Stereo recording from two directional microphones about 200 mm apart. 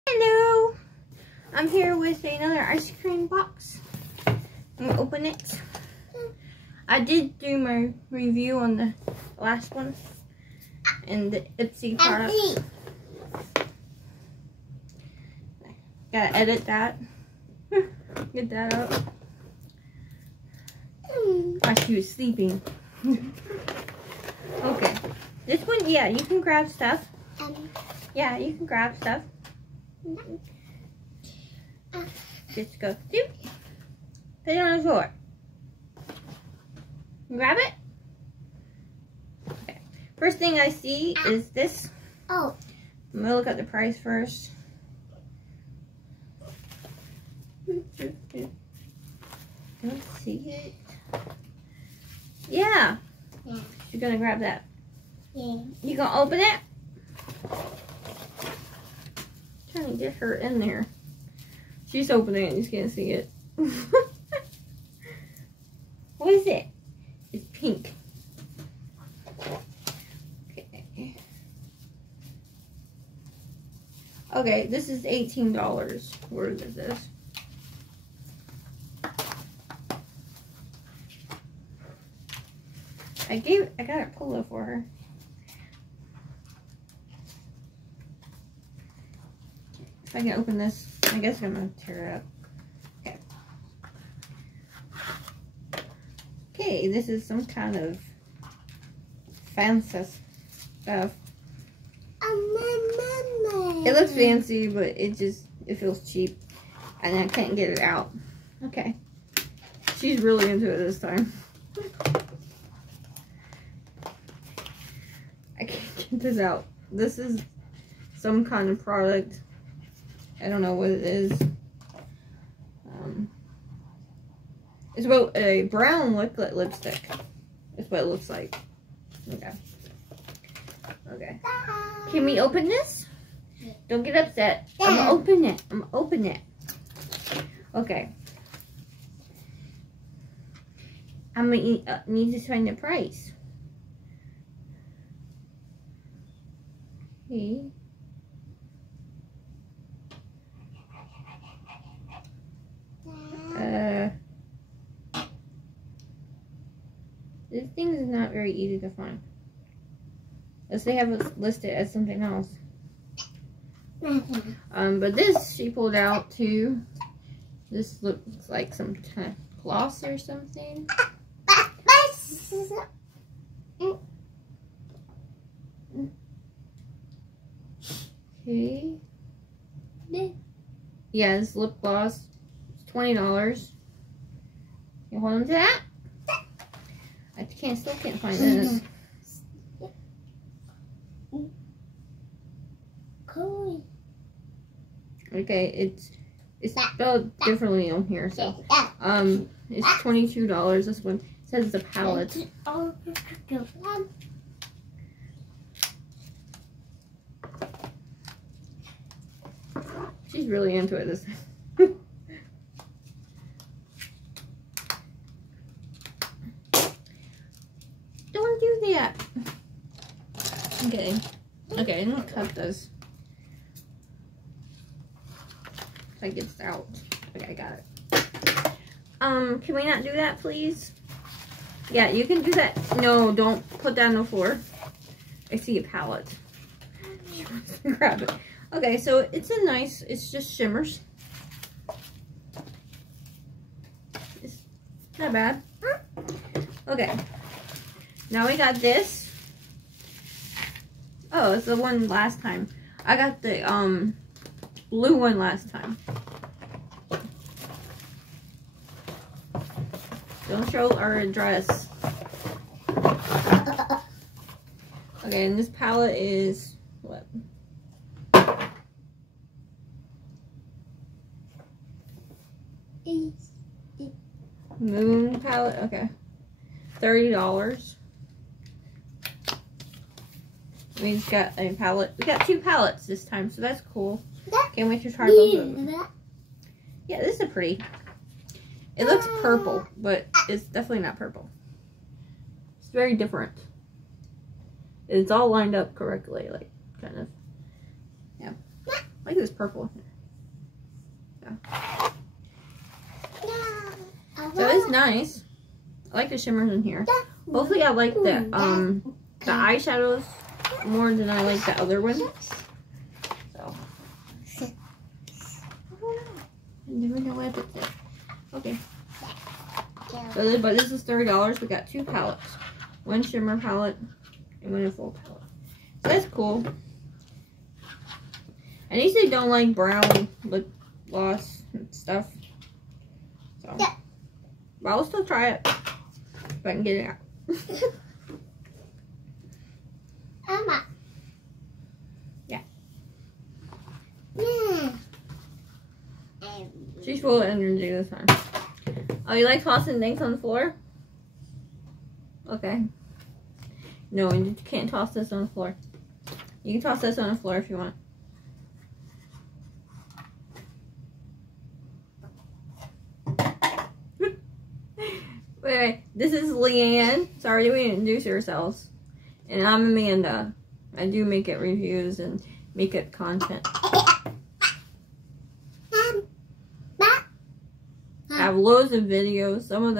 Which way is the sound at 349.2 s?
10° right (ahead or behind).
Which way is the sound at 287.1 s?
15° right (ahead or behind).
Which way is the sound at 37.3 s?
10° right (ahead or behind).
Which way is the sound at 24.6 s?
10° right (ahead or behind).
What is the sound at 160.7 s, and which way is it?
Speech, 15° right (ahead or behind).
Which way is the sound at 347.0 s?
10° right (ahead or behind).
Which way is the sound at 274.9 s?
20° right (ahead or behind).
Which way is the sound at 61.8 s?
10° right (ahead or behind).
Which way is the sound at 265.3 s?
20° right (ahead or behind).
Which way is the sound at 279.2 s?
Centre (ahead or behind).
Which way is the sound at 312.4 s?
20° left (ahead or behind).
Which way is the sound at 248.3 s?
15° right (ahead or behind).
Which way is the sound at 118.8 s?
10° right (ahead or behind).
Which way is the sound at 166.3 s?
15° right (ahead or behind).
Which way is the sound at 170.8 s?
15° left (ahead or behind).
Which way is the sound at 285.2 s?
25° left (ahead or behind).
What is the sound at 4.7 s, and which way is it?
A woman's voice, 10° right (ahead or behind).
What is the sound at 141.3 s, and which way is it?
Speech, 10° right (ahead or behind).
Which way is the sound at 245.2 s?
15° right (ahead or behind).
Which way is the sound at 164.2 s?
15° right (ahead or behind).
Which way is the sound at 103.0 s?
20° left (ahead or behind).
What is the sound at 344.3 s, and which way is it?
Babbling, 20° left (ahead or behind).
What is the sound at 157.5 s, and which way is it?
Speech, 15° right (ahead or behind).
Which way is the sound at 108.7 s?
10° right (ahead or behind).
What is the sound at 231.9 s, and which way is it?
Speech, 10° right (ahead or behind).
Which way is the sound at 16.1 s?
15° right (ahead or behind).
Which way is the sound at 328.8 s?
15° right (ahead or behind).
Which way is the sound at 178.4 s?
15° right (ahead or behind).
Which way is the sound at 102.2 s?
20° left (ahead or behind).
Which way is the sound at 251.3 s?
15° right (ahead or behind).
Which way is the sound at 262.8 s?
15° left (ahead or behind).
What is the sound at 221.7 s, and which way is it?
A woman's voice, 25° right (ahead or behind).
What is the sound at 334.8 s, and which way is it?
Speech, 10° right (ahead or behind).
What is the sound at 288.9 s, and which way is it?
A child's voice, 20° right (ahead or behind).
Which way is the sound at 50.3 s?
10° right (ahead or behind).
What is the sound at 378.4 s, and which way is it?
Speech, 10° right (ahead or behind).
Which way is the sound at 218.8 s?
20° right (ahead or behind).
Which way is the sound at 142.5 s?
15° right (ahead or behind).